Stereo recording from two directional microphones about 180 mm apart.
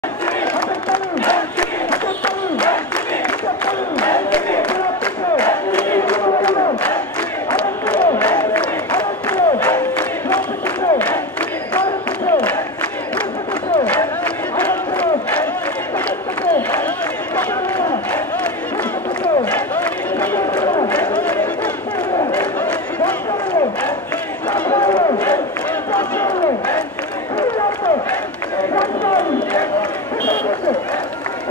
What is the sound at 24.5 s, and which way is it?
Crowd, 20° left (ahead or behind).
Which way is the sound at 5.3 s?
20° left (ahead or behind).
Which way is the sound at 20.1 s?
10° left (ahead or behind).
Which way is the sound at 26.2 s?
25° left (ahead or behind).